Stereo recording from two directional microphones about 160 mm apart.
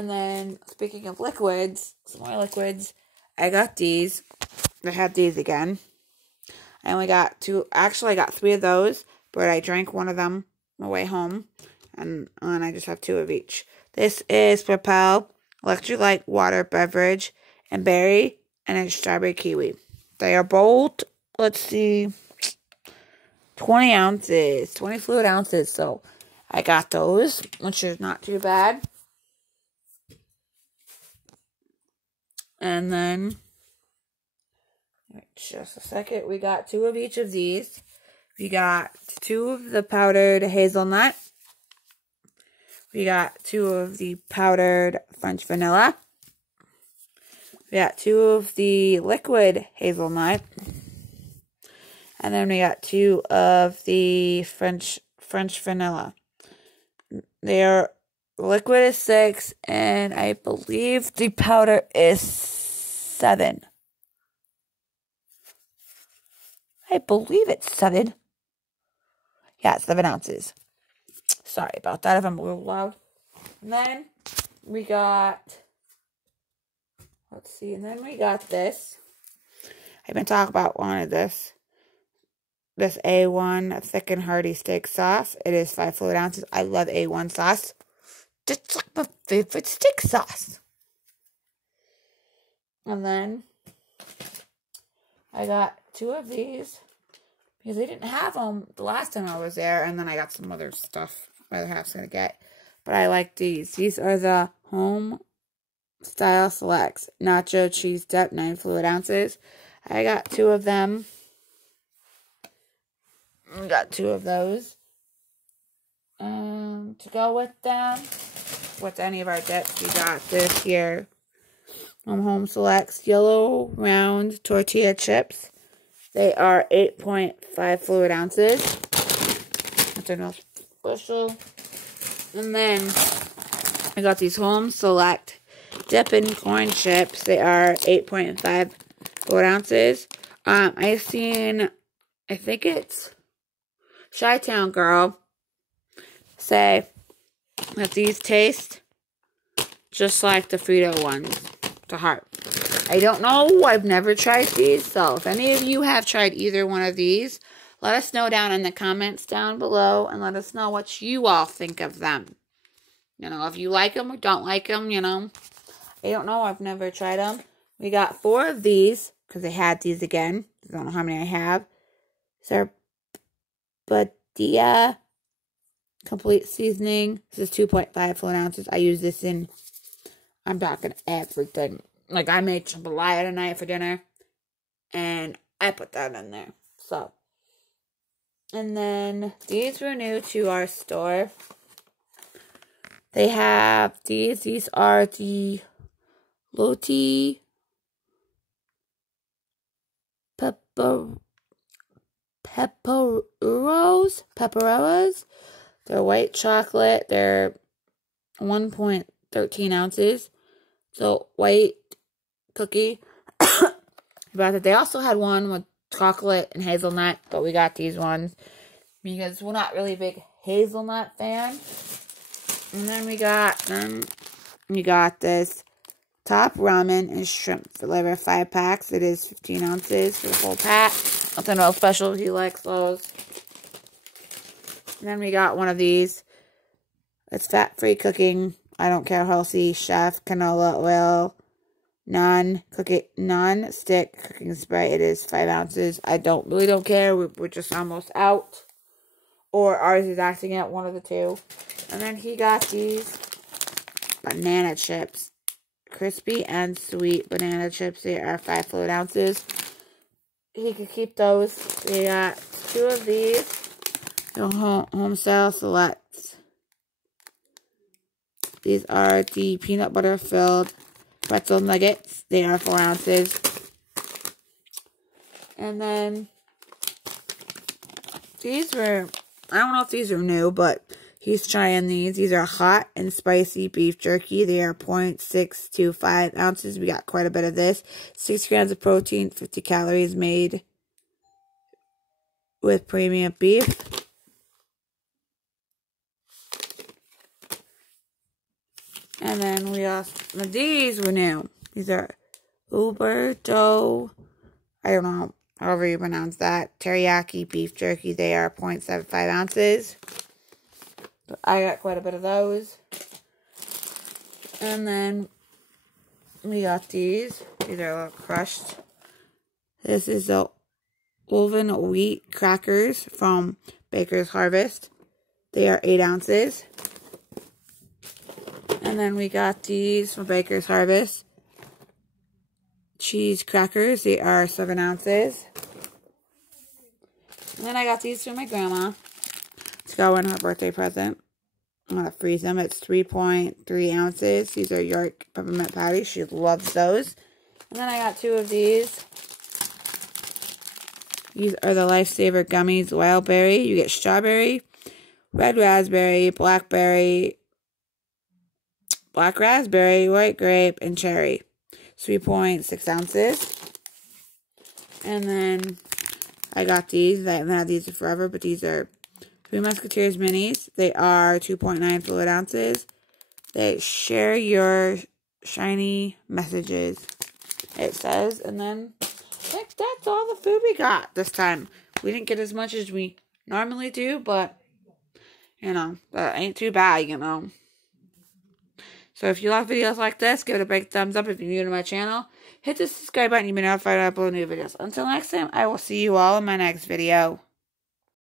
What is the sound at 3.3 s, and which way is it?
Speech, 15° right (ahead or behind).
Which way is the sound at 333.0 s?
40° left (ahead or behind).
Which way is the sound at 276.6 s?
20° right (ahead or behind).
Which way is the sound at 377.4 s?
5° right (ahead or behind).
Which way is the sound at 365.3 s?
5° left (ahead or behind).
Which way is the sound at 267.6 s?
5° right (ahead or behind).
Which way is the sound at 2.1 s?
55° right (ahead or behind).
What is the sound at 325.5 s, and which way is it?
Speech, 25° left (ahead or behind).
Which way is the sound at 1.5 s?
40° right (ahead or behind).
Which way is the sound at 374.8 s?
15° left (ahead or behind).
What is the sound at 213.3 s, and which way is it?
Cough, centre (ahead or behind).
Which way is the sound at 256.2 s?
10° left (ahead or behind).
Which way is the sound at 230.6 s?
5° left (ahead or behind).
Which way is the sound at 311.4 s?
15° right (ahead or behind).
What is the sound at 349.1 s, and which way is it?
Crumpling, 25° right (ahead or behind).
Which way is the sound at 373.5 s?
25° left (ahead or behind).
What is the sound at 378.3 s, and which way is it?
Speech, 25° right (ahead or behind).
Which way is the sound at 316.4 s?
20° right (ahead or behind).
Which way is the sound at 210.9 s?
35° left (ahead or behind).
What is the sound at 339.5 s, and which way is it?
Crumpling, 20° left (ahead or behind).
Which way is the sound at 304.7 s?
20° left (ahead or behind).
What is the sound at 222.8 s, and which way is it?
Speech, 20° right (ahead or behind).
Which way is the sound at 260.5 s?
20° right (ahead or behind).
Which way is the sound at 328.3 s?
35° right (ahead or behind).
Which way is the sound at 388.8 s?
Centre (ahead or behind).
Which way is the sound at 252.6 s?
50° right (ahead or behind).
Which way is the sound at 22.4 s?
Centre (ahead or behind).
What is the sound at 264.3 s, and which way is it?
Speech, 25° left (ahead or behind).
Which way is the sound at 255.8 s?
15° left (ahead or behind).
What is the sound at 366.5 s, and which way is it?
Speech, 30° left (ahead or behind).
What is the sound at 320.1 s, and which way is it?
Speech, 35° left (ahead or behind).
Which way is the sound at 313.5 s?
25° right (ahead or behind).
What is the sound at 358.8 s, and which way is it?
Speech, 40° left (ahead or behind).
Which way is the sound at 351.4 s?
30° left (ahead or behind).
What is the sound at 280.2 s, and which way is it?
Speech, 20° left (ahead or behind).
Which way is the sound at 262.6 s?
20° right (ahead or behind).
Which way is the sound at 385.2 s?
Centre (ahead or behind).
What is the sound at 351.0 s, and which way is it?
Crumpling, 10° left (ahead or behind).